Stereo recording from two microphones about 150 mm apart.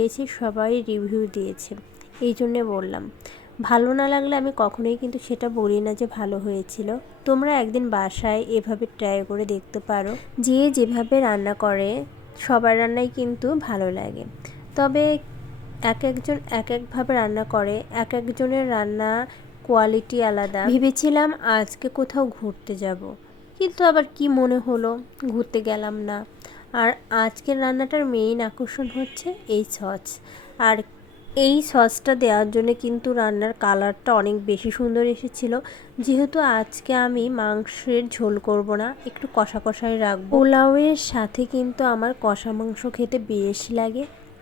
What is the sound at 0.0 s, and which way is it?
A woman's voice, 35° left (ahead or behind).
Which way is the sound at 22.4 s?
35° left (ahead or behind).